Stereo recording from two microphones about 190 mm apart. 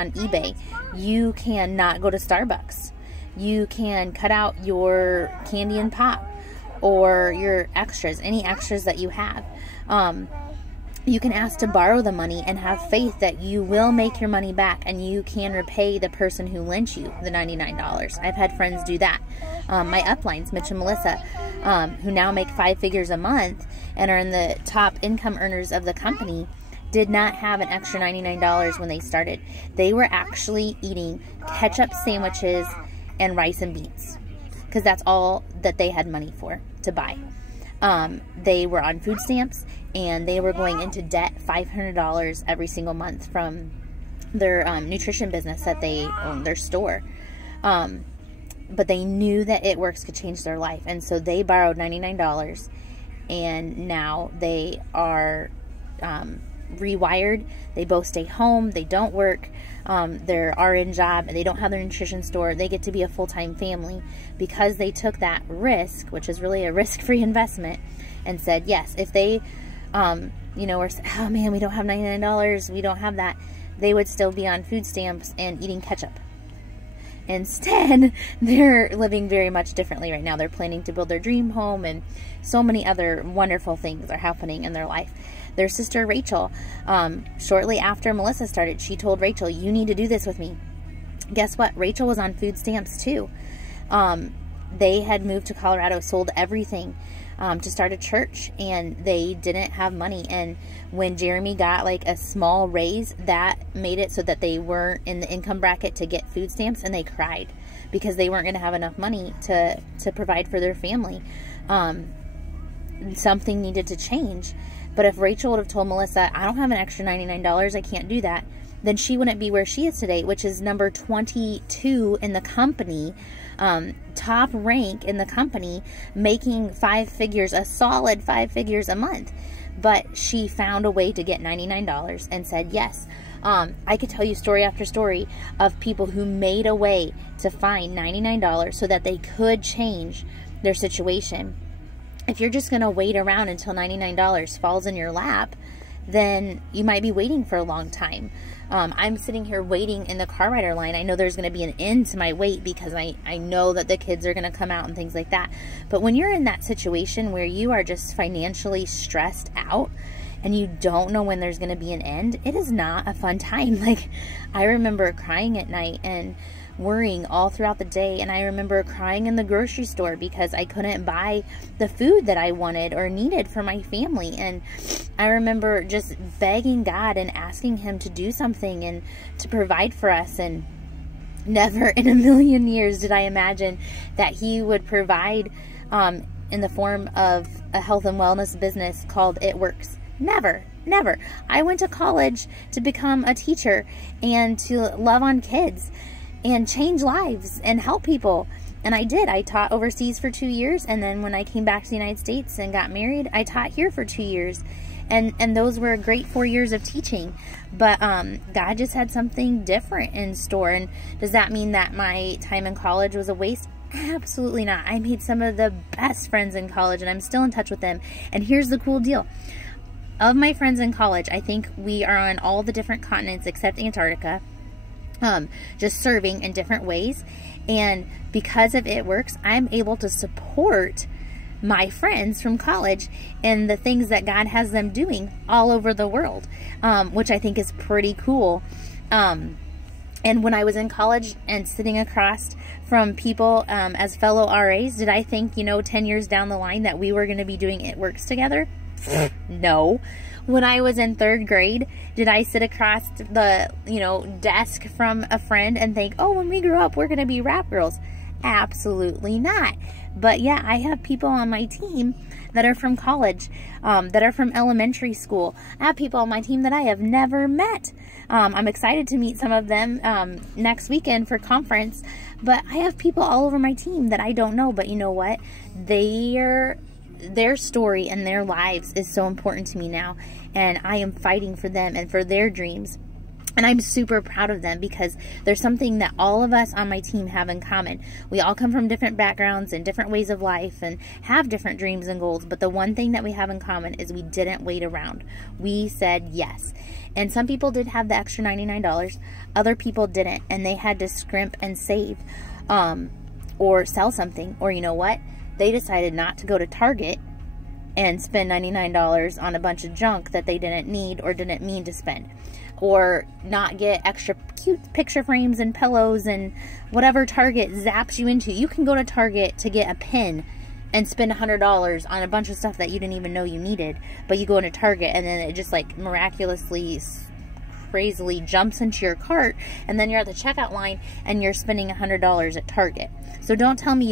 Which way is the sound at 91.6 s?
15° right (ahead or behind).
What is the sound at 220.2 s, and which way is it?
A woman's voice, 20° right (ahead or behind).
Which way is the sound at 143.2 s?
20° right (ahead or behind).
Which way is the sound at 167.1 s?
20° right (ahead or behind).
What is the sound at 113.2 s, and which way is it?
Speech, 20° right (ahead or behind).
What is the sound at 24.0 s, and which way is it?
Speech, 15° right (ahead or behind).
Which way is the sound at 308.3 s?
15° right (ahead or behind).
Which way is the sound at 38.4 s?
15° right (ahead or behind).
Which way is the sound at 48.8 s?
15° right (ahead or behind).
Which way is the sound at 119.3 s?
15° right (ahead or behind).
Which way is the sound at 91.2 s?
15° right (ahead or behind).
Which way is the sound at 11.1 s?
15° right (ahead or behind).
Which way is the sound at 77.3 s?
15° right (ahead or behind).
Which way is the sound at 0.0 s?
15° right (ahead or behind).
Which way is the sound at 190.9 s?
15° right (ahead or behind).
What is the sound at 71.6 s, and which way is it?
A woman's voice, 15° right (ahead or behind).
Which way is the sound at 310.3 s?
10° right (ahead or behind).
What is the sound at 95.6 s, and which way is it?
Speech, 15° right (ahead or behind).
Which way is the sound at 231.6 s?
15° right (ahead or behind).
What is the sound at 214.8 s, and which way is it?
A woman's voice, 15° right (ahead or behind).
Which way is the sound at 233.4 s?
15° right (ahead or behind).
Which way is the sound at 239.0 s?
15° right (ahead or behind).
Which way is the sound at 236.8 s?
15° right (ahead or behind).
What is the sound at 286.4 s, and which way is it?
A woman's voice, 15° right (ahead or behind).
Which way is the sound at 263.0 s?
10° right (ahead or behind).